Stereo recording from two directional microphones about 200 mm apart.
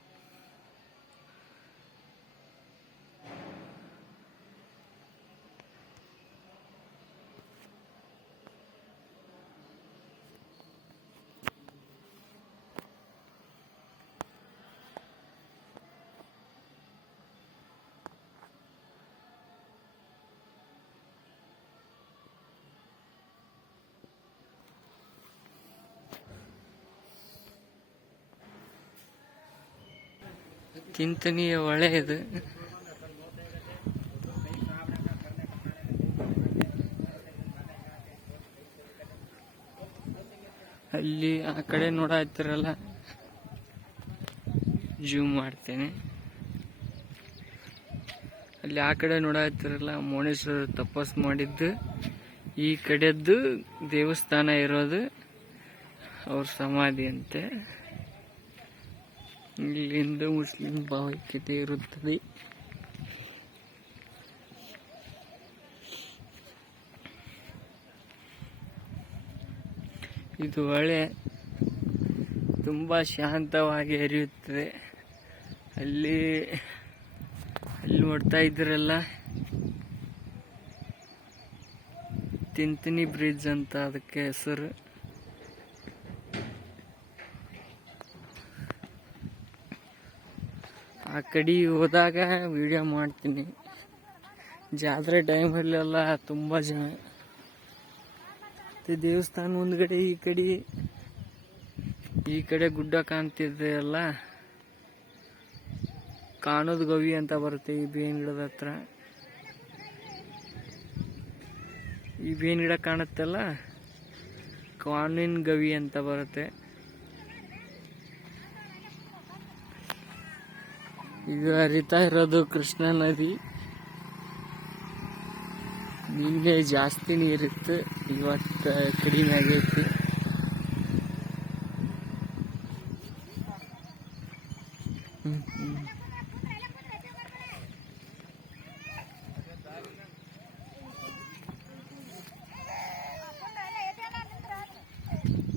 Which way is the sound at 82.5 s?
5° right (ahead or behind).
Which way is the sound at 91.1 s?
5° right (ahead or behind).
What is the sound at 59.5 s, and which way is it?
Speech, 10° right (ahead or behind).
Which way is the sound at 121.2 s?
15° right (ahead or behind).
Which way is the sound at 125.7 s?
15° right (ahead or behind).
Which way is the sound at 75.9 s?
10° right (ahead or behind).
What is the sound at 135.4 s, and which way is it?
Speech, 45° right (ahead or behind).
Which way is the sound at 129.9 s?
35° left (ahead or behind).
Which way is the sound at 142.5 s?
50° right (ahead or behind).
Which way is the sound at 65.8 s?
30° right (ahead or behind).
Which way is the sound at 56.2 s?
Centre (ahead or behind).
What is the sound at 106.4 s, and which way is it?
Speech, 5° right (ahead or behind).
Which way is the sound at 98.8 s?
15° right (ahead or behind).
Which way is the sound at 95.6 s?
10° right (ahead or behind).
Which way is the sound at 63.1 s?
35° right (ahead or behind).